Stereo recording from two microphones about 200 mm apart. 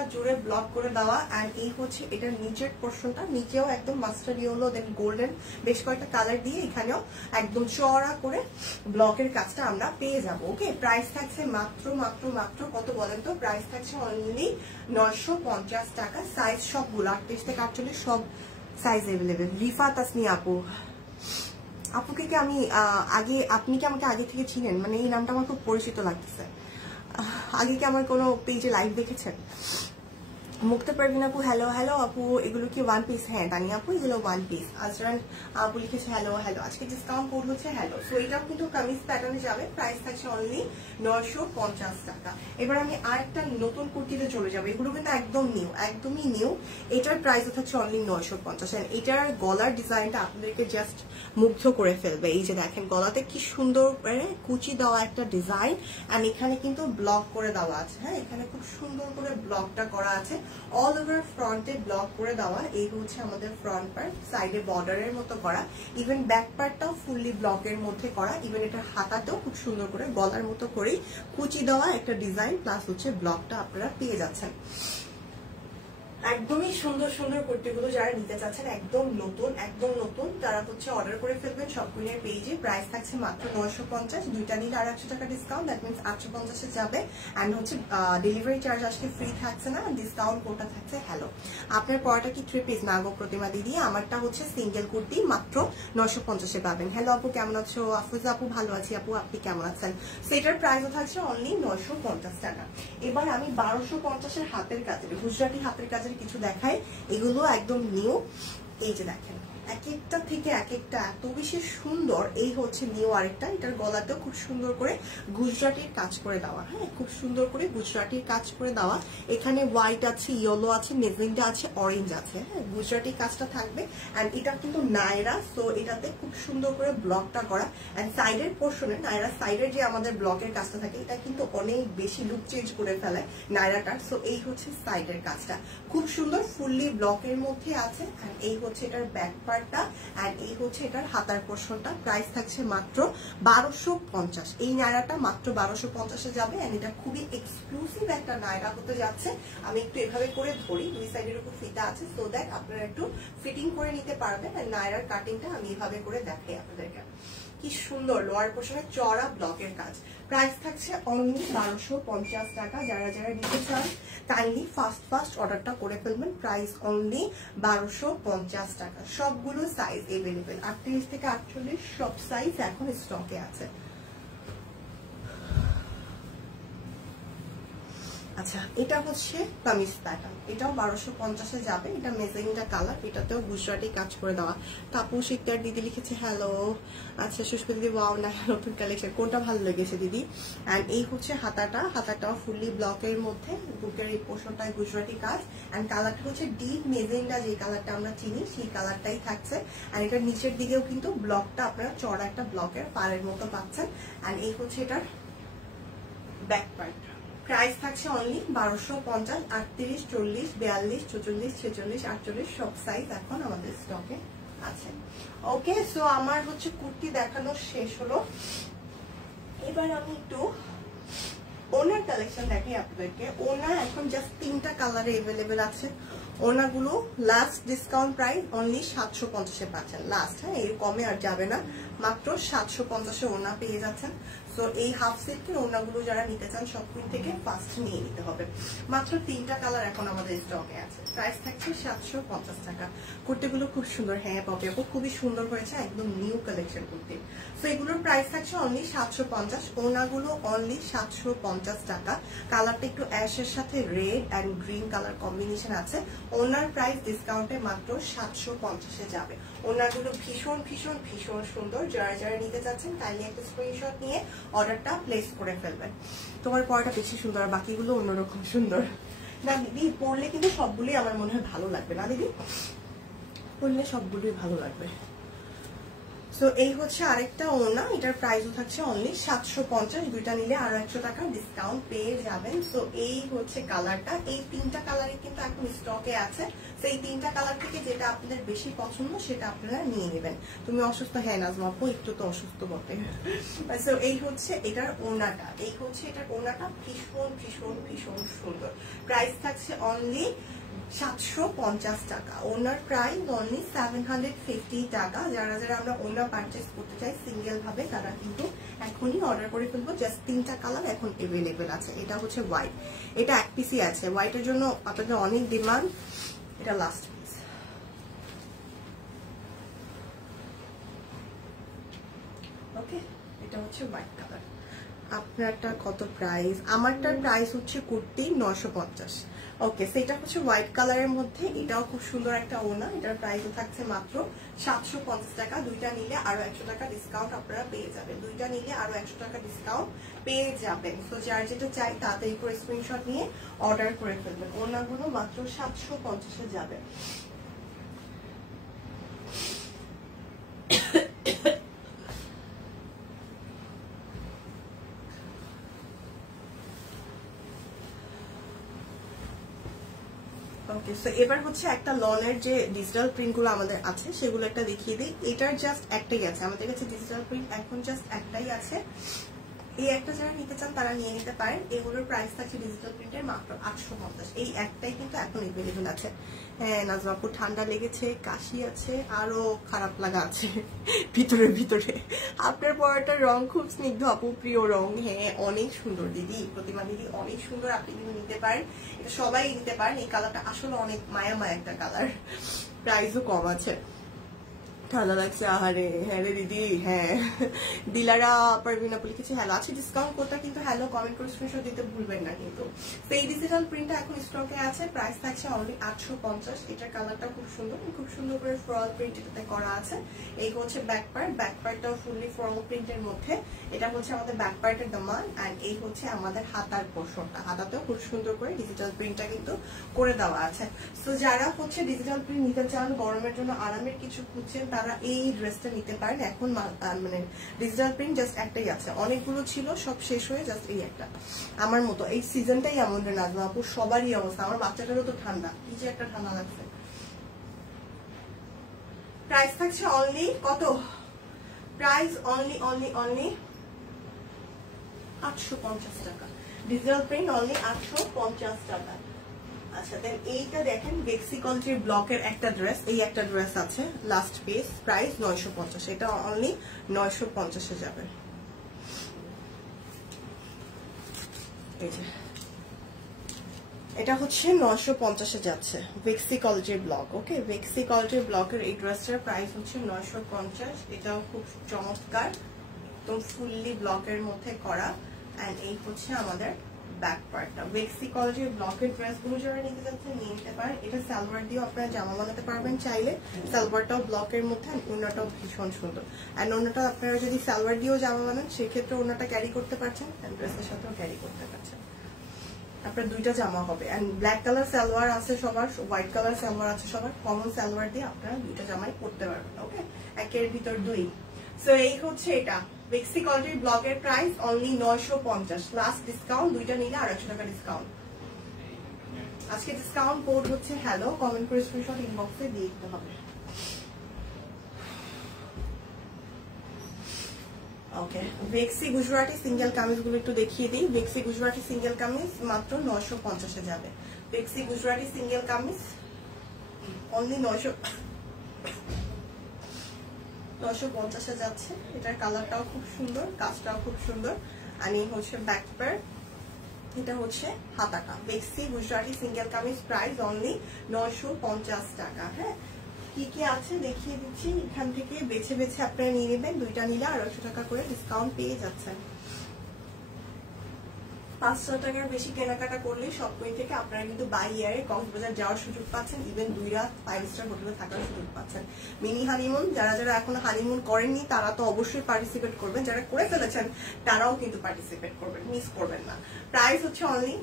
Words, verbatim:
জুড়ে ব্লক করে দেওয়া। এন্ড এই হচ্ছে এটার নিচের পোর্শনটা, নিচেও একদম মাস্টার্ড ইয়েলো দেন গোল্ডেন বেশ কয়েকটা কালার দিয়ে এখানেও একদম চওড়া করে ব্লকের কাজটা আমরা পেয়ে যাব। ওকে, প্রাইস থাকছে মাত্র মাত্র মাত্র কত বলেন তো? প্রাইস থাকছে অনলি নয়শো পঞ্চাশ টাকা। সাইজ সবগুলো আটত্রিশ থেকে আটচল্লিশ সব সাইজ অ্যাভেলেবেল। রিফা তাসমি আপু, আপুকে কি আমি আগে, আপনি কি আমাকে আগে থেকে চিনেন? মানে এই নামটা আমার খুব পরিচিত লাগতেছে। আগে কি আমার কোনো পেজে লাইভ দেখেছেন? মুক্তা পারভিন আপু হ্যালো হ্যালো আপু, এগুলো কি ওয়ান পিস? হ্যাঁ তানিয়া আপু এগুলো ওয়ান পিস। আজরান আপু লিখেছে হ্যালো হ্যালো, আজকে ডিসকাউন্ট কোড হচ্ছে হ্যালো। সো এটাও কিন্তু কামিজ প্যাটার্নে যাবে, প্রাইস থাকছে অনলি নয়শো পঞ্চাশ টাকা। এবার আমি আরেকটা নতুন কুর্তিতে চলে যাবো, এগুলো কিন্তু একদম নিউ, একদমই নিউ। এটার প্রাইস থাকছে অনলি নয়শো পঞ্চাশ। এটার গলার ডিজাইনটা আপনাদেরকে জাস্ট মুগ্ধ করে ফেলবে। এই যে দেখেন গলাতে কি সুন্দর কুচি দেওয়া একটা ডিজাইন, আর এখানে কিন্তু ব্লক করে দেওয়া আছে। হ্যাঁ, এখানে খুব সুন্দর করে ব্লকটা করা আছে, অল ওভার ফ্রন্টে ব্লক করে দেওয়া। এই হচ্ছে আমাদের ফ্রন্ট পার্ট, সাইডে বর্ডারের মতো করা, ইভেন ব্যাক পার্টটাও ফুললি ব্লকের মধ্যে করা। ইভেন এটার হাতাতেও খুব সুন্দর করে গলার মতো করেই কুচি দেওয়া একটা ডিজাইন, প্লাস হচ্ছে ব্লকটা আপনারা পেয়ে যাচ্ছেন। একদমই সুন্দর সুন্দর কুর্তিগুলো যারা নিতে চাচ্ছেন, একদম নতুন একদম নতুন, তারা হচ্ছে অর্ডার করে ফেলবেন শপকুইনের পেজে। প্রাইস থাকছে মাত্র নয়শো পঞ্চাশ, দুইটা নিলে আর একশো টাকা ডিসকাউন্ট, দ্যাট মিনস আটশো পঞ্চাশে যাবে। অ্যান্ড হচ্ছে ডেলিভারি চার্জ আজকে ফ্রি থাকছে না, ডিসকাউন্ট কোডটা থাকছে হ্যালো। আপনার পরটা কি থ্রি পিস? না গো প্রতিমা দিদি, আমারটা হচ্ছে সিঙ্গেল কুর্তি, মাত্র নয়শো পঞ্চাশে পাবেন। হ্যালো আপু কেমন আছো? আফরোজা আপু ভালো আছি আপু, আপনি কেমন আছেন? সেটার প্রাইসও থাকছে অনলি নয়শো পঞ্চাশ টাকা। এবার আমি বারোশো পঞ্চাশের হাতের কাজের, গুজরাটি হাতের কাজের কিছু দেখাই, এগুলো একদম নিউ। এই যে দেখেন এক একটা থেকে এক একটা এত বেশি সুন্দর। এই হচ্ছে নিউ আরেকটা, এটার গলাতেও খুব সুন্দর করে গুজরাটির কাজ করে দেওয়া। হ্যাঁ, খুব সুন্দর করে গুজরাটির কাজ করে দেওয়া। এখানে হোয়াইট আছে, ইয়েলো আছে, মেজেন্টা আছে, অরেঞ্জ আছে। হ্যাঁ, গুজরাটি কাজটা থাকবে। অ্যান্ড এটা কিন্তু নায়রা, সো এটাতে খুব সুন্দর করে ব্লকটা করা। অ্যান্ড সাইডের পোর্শনে নায়রা সাইডের যে আমাদের ব্লকের কাজটা থাকে, এটা কিন্তু অনেক বেশি লুক চেঞ্জ করে ফেলে নায়রাটার। সো এই হচ্ছে সাইডের কাজটা, খুব সুন্দর ফুললি ব্লকের মধ্যে আছে। অ্যান্ড এই হচ্ছে এটার ব্যাক পার্টটা, আর এই হচ্ছে এটার হাতার পোর্শনটা। প্রাইস থাকছে মাত্র বারোশো পঞ্চাশ। এই নায়রাটা মাত্র বারোশো পঞ্চাশে যাবে। এন্ড এটা খুবই এক্সক্লুসিভ একটা নায়রা হতে যাচ্ছে। আমি একটু এভাবে করে ধরি, দুই সাইডের উপর ফিতা আছে, সো দ্যাট আপনারা একটু ফিটিং করে নিতে পারবেন। আর নায়রার কাটিংটা আমি এভাবে করে দেখাই আপনাদেরকে। কি সুন্দর লোয়ার পোর্শনে চড়া ব্লকের কাজ। প্রাইস থাকছে অনলি বারোশো পঞ্চাশ টাকা। যারা যারা নিতে চান কাইন্ডলি ফাস্ট ফাস্ট অর্ডারটা করে ফেলবেন। প্রাইস অনলি বারোশো পঞ্চাশ টাকা। সবগুলো সাইজ এভেলেবেল, আটত্রিশ থেকে আটচল্লিশ সব সাইজ এখন স্টকে আছে। আচ্ছা, এটা হচ্ছে কামিজ প্যাটার্ন, এটাও বারোশো পঞ্চাশে যাবে। এটা মেজেন্টা কালার, এটাতেও গুজরাটি কাজ করে দেওয়া। তাপু শিকদার দিদি লিখেছে হ্যালো। আচ্ছা সুস্মিতা দিদি ওয়াও, না নতুন কালেকশন, কোনটা ভালো লেগেছে দিদি? অ্যান্ড এই হচ্ছে হাতাটা, হাতাটাও ফুললি ব্লকের মধ্যে, বুকের এই পোর্শনটায় গুজরাটি কাজ। অ্যান্ড কালারটা হচ্ছে ডিপ মেজেন্টা, যে কালারটা আমরা চিনি সেই কালারটাই থাকছে। অ্যান্ড এটার নিচের দিকেও কিন্তু ব্লকটা আপনারা চড়া একটা ব্লকের পাড়ের মতো পাচ্ছেন। অ্যান্ড এই হচ্ছে এটার ব্যাক পার্ট। প্রাইস থাকছে অনলি বারোশো পঞ্চাশ। আটত্রিশ, চল্লিশ, বিয়াল্লিশ, চৌচল্লিশ, ছেচল্লিশ, আটচল্লিশ সব সাইজ এখন আমাদের স্টকে আছে। ওকে, সো আমার হচ্ছে কুর্তি দেখানো শেষ হলো। এবার আমি একটু ওনার কালেকশন দেখাই আপনাদেরকে। ওনা এখন জাস্ট তিনটা কালারে এভেলেবেল আছে। ওনাগুলো লাস্ট ডিসকাউন্ট প্রাইস অনলি সাতশো পঞ্চাশে পাচ্ছেন লাস্ট। হ্যাঁ, এর কমে আর যাবে না, মাত্র সাতশো পঞ্চাশে ওনা পেয়ে যাচ্ছেন। সো এই হাফ সেটের ওনাগুলো যারা নিতে চান শপকুইন থেকে ফার্স্ট নিয়ে নিতে হবে। মাত্র তিনটা কালার এখন আমাদের স্টকে আছে। প্রাইস থাকছে সাতশো পঞ্চাশ টাকা। কুর্তিগুলো খুব সুন্দর। হ্যাঁ পপি আপু, খুবই সুন্দর হয়েছে, একদম নিউ কালেকশন কুর্তি। সো এগুলোর প্রাইস থাকছে অনলি সাতশো পঞ্চাশ। ওনাগুলো অনলি সাতশো পঞ্চাশ টাকা। কালারটা একটু অ্যাশের সাথে red and green colour combination আছে। ওনার প্রাইস ডিসকাউন্টে মাত্র সাতশো পঞ্চাশে যাবে। ওনাগুলো ভীষণ ভীষণ ভীষণ সুন্দর। যারা যারা নিতে চাচ্ছেন কাইন্ডলি একটা স্ক্রিনশট নিয়ে অর্ডারটা প্লেস করে ফেলবেন। তোমার পরাটা বেশি সুন্দর, আর বাকিগুলো অন্যরকম সুন্দর। না দিদি, পরলে কিন্তু সবগুলোই আমার মনে হয় ভালো লাগবে। না দিদি, পরলে সবগুলোই ভালো লাগবে। সো এই হচ্ছে আরেকটা ওড়না, এটার প্রাইসও থাকছে অনলি সাতশো পঞ্চাশ। দুইটা নিলে আরো একশো টাকা ডিসকাউন্ট পেয়ে যাবেন। সো এই হচ্ছে কালারটা। এই তিনটা কালারে কিন্তু এখন স্টকে আছে। তো এই তিনটা কালার থেকে যেটা আপনাদের বেশি পছন্দ সেটা আপনারা নিয়ে নেবেন। তুমি অসুস্থ? হ্যাঁ নাজমা আপু, একটু তো অসুস্থ বটে। সো এই হচ্ছে এটার ওড়নাটা। এই হচ্ছে এটা ওড়নাটা ভীষণ ভীষণ ভীষণ সুন্দর। প্রাইস থাকছে অনলি সাতশো পঞ্চাশ টাকা। ওনার price only seven hundred fifty টাকা। যারা যারা আমরা ওনা পারচেস করতে চাই সিঙ্গেল ভাবে তারা কিন্তু এখনই অর্ডার করে ফেলবো। জাস্ট তিনটা কালার এখন এভেলেবেল আছে। এটা হচ্ছে হোয়াইট, এটা এক পিসই আছে। হোয়াইটের জন্য আপনাদের অনেক ডিমান্ড। এটা লাস্ট পিস। ওকে, এটা হচ্ছে হোয়াইট কালার। আপনারটা কত প্রাইস? আমারটার প্রাইস হচ্ছে কুর্তি নয়শো পঞ্চাশ। ওকে, সেটা হচ্ছে হোয়াইট কালারের মধ্যে। এটাও খুব সুন্দর একটা ওড়না। এটার প্রাইস থাকছে মাত্র সাতশো পঞ্চাশ টাকা। দুইটা নিলে আরো একশো টাকা ডিসকাউন্ট আপনারা পেয়ে যাবেন। দুইটা নিলে আরো একশো টাকা ডিসকাউন্ট পেয়ে যাবেন। তো যার যেটা চাই তাড়াতাড়ি করে স্ক্রিনশট নিয়ে অর্ডার করে ফেলবেন। ওড়নাগুলো মাত্র সাতশো পঞ্চাশে যাবে। ওকে, সো এবার হচ্ছে একটা লনের যে ডিজিটাল প্রিন্ট গুলো আমাদের আছে সেগুলো একটা দেখিয়ে দিই। এটার জাস্ট একটাই আছে আমাদের কাছে ডিজিটাল প্রিন্ট, এখন জাস্ট একটাই আছে। এই একটা যারা নিতে চান তারা নিয়ে নিতে পারেন। এগুলোর প্রাইস থাকছে ডিজিটাল প্রিন্টের মাত্র আটশো পঞ্চাশ। এই একটাই কিন্তু এখন এভেলেবেল আছে। হ্যাঁ নাজমা, ঠান্ডা লেগেছে, কাশি আছে, আরো খারাপ লাগা আছে ভিতরে ভিতরে। আপনার পরাটার রং খুব স্নিগ্ধ আপু, প্রিয় রং। হ্যাঁ অনেক সুন্দর দিদি, প্রতিমা দিদি অনেক সুন্দর। আপনি কিন্তু নিতে পারেন, এটা সবাই নিতে পারেন। এই কালারটা আসলে অনেক মায়া মায়া একটা কালার। প্রাইসও কম আছে। ঠান্ডা লাগছে আহারে। হ্যাঁ রে দিদি, হ্যাঁ। দিলারা পারভিন আপু লিখেছে হ্যালো। আচ্ছা, ডিসকাউন্ট কোডটা কিন্তু হ্যালো কমেন্ট করে স্ক্রিনশট দিতে ভুলবেন না কিন্তু। তো এই ডিজিটাল প্রিন্টটা এখন স্টকে আছে। প্রাইস থাকছে অনলি আটশো পঞ্চাশ। এটার কালারটা খুব সুন্দর, খুব সুন্দর করে ফ্লোরাল প্রিন্ট এটাতে করা আছে। এই হচ্ছে back part. Back পার্টটাও fully floral প্রিন্টের মধ্যে। এটা হচ্ছে আমাদের ব্যাক পার্টের দামান। আর এই হচ্ছে আমাদের হাতার পোর্শনটা। হাতাতেও খুব সুন্দর করে ডিজিটাল প্রিন্টটা কিন্তু করে দেওয়া আছে। তো যারা হচ্ছে ডিজিটাল প্রিন্ট নিতে চান, গরমের জন্য আরামের কিছু খুঁজছেন, তারা এই ড্রেসটা নিতে পারেন। এখন মানে ডিজিটাল প্রিন্ট জাস্ট একটাই আছে। অনেকগুলো ছিল, সব শেষ হয়ে জাস্ট এই একটা। আমার মতো এই সিজনটাই আমাদের নাজমা আপু সবারই অবস্থা। আমার বাচ্চাটারও তো ঠান্ডা, কি যে একটা ঠান্ডা লাগছে। প্রাইস থাকছে অনলি কত? প্রাইস অনলি অনলি অনলি আটশো পঞ্চাশ টাকা। ডিজিটাল প্রিন্ট অনলি আটশো পঞ্চাশ টাকা। আচ্ছা, দেন এইটা দেখেন বেক্সি কন্ট্রির ব্লকের একটা ড্রেস। এই একটা ড্রেস আছে লাস্ট পিস। প্রাইস নয়শো পঞ্চাশ। এটা অনলি নয়শো পঞ্চাশে যাবে। এই যে এটা হচ্ছে নয়শো পঞ্চাশে যাচ্ছে। বেক্সি কন্ট্রির ব্লক। ওকে, বেক্সি কন্ট্রির ব্লকের এই ড্রেসটার প্রাইস হচ্ছে নয়শো পঞ্চাশ। এটাও খুব চমৎকার, একদম ফুললি ব্লকের মধ্যে করা। এন্ড এই হচ্ছে আমাদের ব্যাক পার্টটা। বেক্সি কলেজের ব্লকের ড্রেসগুলো যারা নিতে যাচ্ছেন নিয়ে নিতে পারেন। এটা সালোয়ার দিয়েও আপনারা জামা বানাতে পারবেন চাইলে। সালোয়ারটাও ব্লকের মধ্যে, ওড়নাটাও ভীষণ সুন্দর। অ্যান্ড ওড়নাটা আপনারা যদি সালোয়ার দিয়েও জামা বানান সেক্ষেত্রে ওড়নাটা ক্যারি করতে পারছেন, অ্যান্ড ড্রেসের সাথেও ক্যারি করতে পারছেন। আপনার দুইটা জামা হবে। অ্যান্ড ব্ল্যাক কালার সালোয়ার আছে সবার, হোয়াইট কালার সালোয়ার আছে সবার। কমন সালোয়ার দিয়ে আপনারা দুইটা জামাই পরতে পারবেন। ওকে, একের ভিতর দুই। সো এই হচ্ছে এটা বেক্সি কলেজের ব্লকের প্রাইস অনলি নয়শো পঞ্চাশ। লাস্ট ডিসকাউন্ট, দুইটা নিলে আর একশো টাকা ডিসকাউন্ট। আজকে ডিসকাউন্ট কোড হচ্ছে হ্যালো। কমেন্ট করে স্ক্রিনশট ইনবক্সে দিয়ে দিতে হবে। ওকে, বেক্সি গুজরাটি সিঙ্গেল কামিজ গুলো একটু দেখিয়ে দিই। বেক্সি গুজরাটি সিঙ্গেল কামিজ মাত্র নয়শো পঞ্চাশে যাবে। বেক্সি গুজরাটি সিঙ্গেল কামিজ অনলি নয়শো নয়শো পঞ্চাশে যাচ্ছে। এটার কালারটাও খুব সুন্দর, কাজটাও খুব সুন্দর। আর এই হচ্ছে ব্যাক পার্ট, এটা হচ্ছে হাতাটা। বেক্সি Gujarati single kameez price only নয়শো পঞ্চাশ টাকা। হ্যাঁ, কি কি আছে দেখিয়ে দিচ্ছি। এখান থেকে বেছে বেছে আপনারা নিয়ে নেবেন। দুইটা নিলে আড়াইশো টাকা করে ডিসকাউন্ট পেয়ে যাচ্ছেন। পাঁচশো টাকার বেশি কেনাকাটা করলে সবকই থেকে আপনারা কিন্তু বাই ইয়ারে কক্সবাজার যাওয়ার সুযোগ পাচ্ছেন। ইভেন দুই রাত ফাইভ স্টার হোটেলে থাকার সুযোগ পাচ্ছেন। মিনি হানিমুন, যারা যারা এখন হানিমুন করেননি তারা তো অবশ্যই পার্টিসিপেট করবেন। যারা করে ফেলেছেন তারাও কিন্তু পার্টিসিপেট করবেন, মিস করবেন না। প্রাইস হচ্ছে অনলি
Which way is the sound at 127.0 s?
15° left (ahead or behind).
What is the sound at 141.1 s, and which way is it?
Speech, 15° left (ahead or behind).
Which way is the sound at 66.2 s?
15° left (ahead or behind).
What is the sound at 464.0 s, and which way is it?
A woman's voice, 20° left (ahead or behind).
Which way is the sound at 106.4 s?
15° left (ahead or behind).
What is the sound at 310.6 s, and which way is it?
A woman's voice, 15° left (ahead or behind).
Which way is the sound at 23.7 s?
20° left (ahead or behind).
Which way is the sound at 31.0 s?
15° left (ahead or behind).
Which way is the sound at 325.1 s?
15° left (ahead or behind).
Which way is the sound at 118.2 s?
20° left (ahead or behind).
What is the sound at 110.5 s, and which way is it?
A woman's voice, 15° left (ahead or behind).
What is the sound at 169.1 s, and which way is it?
A woman's voice, 15° left (ahead or behind).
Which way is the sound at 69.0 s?
15° left (ahead or behind).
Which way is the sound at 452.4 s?
15° left (ahead or behind).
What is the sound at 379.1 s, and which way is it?
A woman's voice, 20° left (ahead or behind).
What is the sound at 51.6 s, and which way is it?
A woman's voice, 30° left (ahead or behind).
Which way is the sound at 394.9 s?
15° left (ahead or behind).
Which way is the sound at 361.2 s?
15° left (ahead or behind).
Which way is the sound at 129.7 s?
15° left (ahead or behind).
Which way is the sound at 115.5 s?
20° left (ahead or behind).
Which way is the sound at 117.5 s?
25° left (ahead or behind).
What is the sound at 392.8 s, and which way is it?
A woman's voice, 20° left (ahead or behind).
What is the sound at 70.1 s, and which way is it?
A woman's voice, 20° left (ahead or behind).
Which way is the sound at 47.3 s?
15° left (ahead or behind).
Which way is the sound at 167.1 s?
15° left (ahead or behind).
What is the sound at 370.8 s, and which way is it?
A woman's voice, 15° left (ahead or behind).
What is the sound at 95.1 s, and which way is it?
A woman's voice, 15° left (ahead or behind).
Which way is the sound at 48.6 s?
15° left (ahead or behind).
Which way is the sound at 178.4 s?
15° left (ahead or behind).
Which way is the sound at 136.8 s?
15° left (ahead or behind).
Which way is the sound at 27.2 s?
15° left (ahead or behind).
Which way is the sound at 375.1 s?
15° left (ahead or behind).